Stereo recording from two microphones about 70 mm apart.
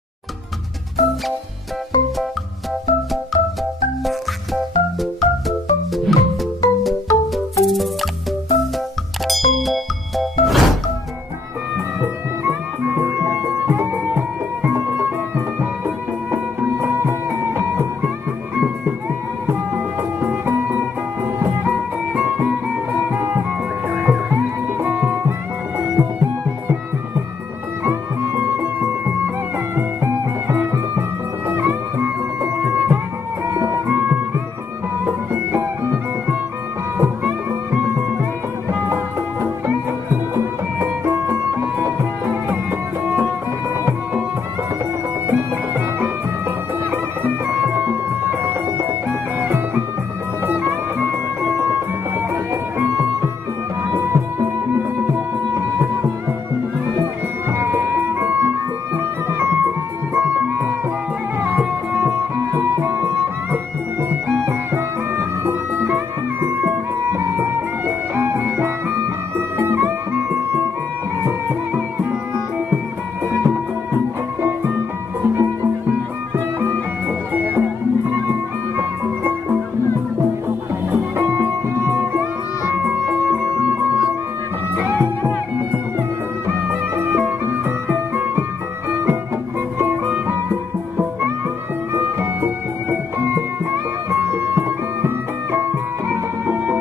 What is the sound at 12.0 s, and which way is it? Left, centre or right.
Music, right.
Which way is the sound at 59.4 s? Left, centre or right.
Right.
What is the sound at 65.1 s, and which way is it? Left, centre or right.
Music, right.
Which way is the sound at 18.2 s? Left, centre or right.
Centre.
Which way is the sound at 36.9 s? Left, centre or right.
Right.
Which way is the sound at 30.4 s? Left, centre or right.
Right.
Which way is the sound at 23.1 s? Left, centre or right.
Right.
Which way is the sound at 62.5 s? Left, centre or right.
Right.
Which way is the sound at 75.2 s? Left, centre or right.
Right.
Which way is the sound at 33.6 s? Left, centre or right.
Right.